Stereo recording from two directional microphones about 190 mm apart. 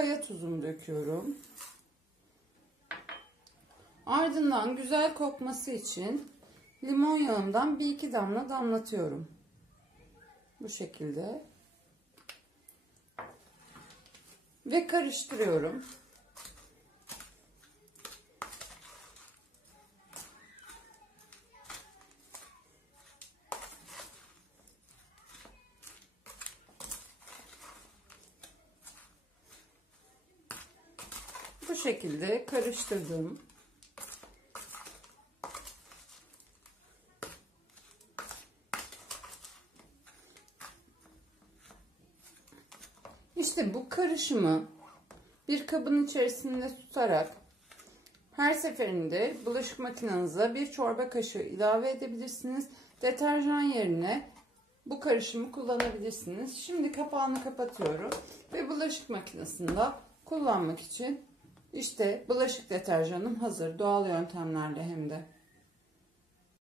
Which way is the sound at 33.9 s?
10° left (ahead or behind).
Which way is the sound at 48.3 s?
20° right (ahead or behind).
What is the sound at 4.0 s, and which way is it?
A woman's voice, 20° right (ahead or behind).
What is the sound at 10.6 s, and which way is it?
A woman's voice, 20° right (ahead or behind).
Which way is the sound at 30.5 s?
10° left (ahead or behind).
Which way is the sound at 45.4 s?
20° right (ahead or behind).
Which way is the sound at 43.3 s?
15° right (ahead or behind).